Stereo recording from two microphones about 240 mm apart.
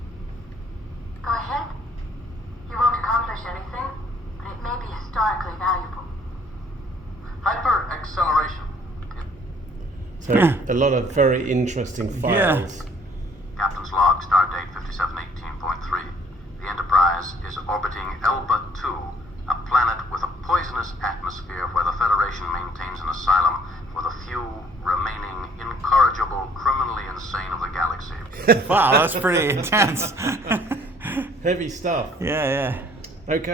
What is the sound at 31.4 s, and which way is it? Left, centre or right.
Speech, right.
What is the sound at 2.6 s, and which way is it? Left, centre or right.
Telephone, centre.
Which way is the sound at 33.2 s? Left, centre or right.
Right.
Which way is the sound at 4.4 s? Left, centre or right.
Centre.